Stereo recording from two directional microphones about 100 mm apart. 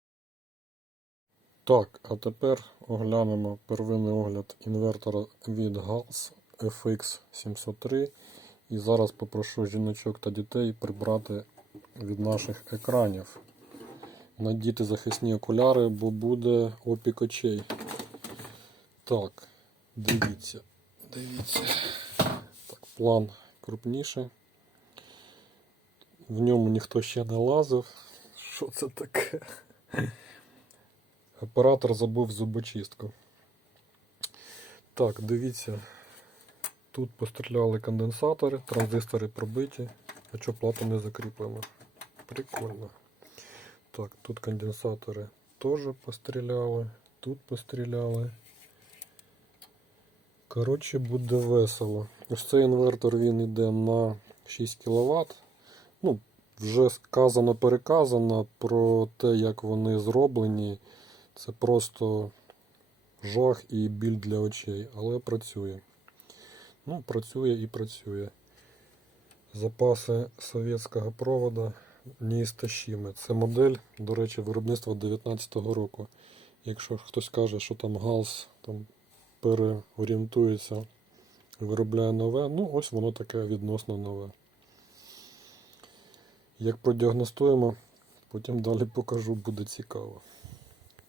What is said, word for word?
Так, а тепер оглянемо первинний огляд інвертора від галс еф ікс сімсот три. І зараз попрошу жіночок та дітей прибрати від наших екранів. Надіти захисні окуляри, бо буде опік очей. Так, дивіться, дивіться. Так, план крупніший. В ньому ніхто ще не лазив. Що це таке? Оператор забув зубочистку. Так, дивіться. Тут постріляли конденсатори, транзистори пробиті, а що плату не закріплено. Прикольно. Так, тут конденсатори теж постріляли, тут постріляли. Коротше, буде весело. Ось цей інвертор, він йде на шість кіловат. Ну, вже сказано, переказано про те, як вони зроблені. Це просто жах і біль для очей, але працює. Ну, працює і працює. Запаси совєтського проводу неістощимі. Це модель, до речі, виробництва дев'ятнадцятого року. Якщо хтось каже, що там галс там переорієнтується, виробляє нове, ну ось воно таке відносно нове. Як продіагностуємо, потім далі покажу, буде цікаво.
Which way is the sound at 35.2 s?
35° right (ahead or behind).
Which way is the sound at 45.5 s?
20° right (ahead or behind).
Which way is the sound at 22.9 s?
35° right (ahead or behind).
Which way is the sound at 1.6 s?
45° right (ahead or behind).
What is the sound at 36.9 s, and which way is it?
Speech, 10° right (ahead or behind).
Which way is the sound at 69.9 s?
20° right (ahead or behind).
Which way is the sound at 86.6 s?
40° right (ahead or behind).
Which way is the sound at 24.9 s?
45° right (ahead or behind).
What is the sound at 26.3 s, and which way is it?
Speech, 40° right (ahead or behind).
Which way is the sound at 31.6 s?
35° right (ahead or behind).